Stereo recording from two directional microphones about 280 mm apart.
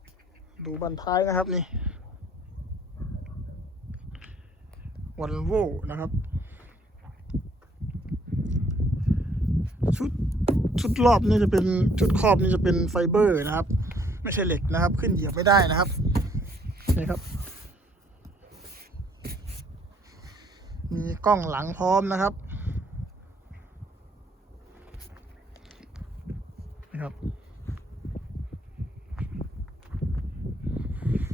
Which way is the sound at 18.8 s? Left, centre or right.
Right.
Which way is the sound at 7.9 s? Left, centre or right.
Centre.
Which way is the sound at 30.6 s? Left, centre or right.
Centre.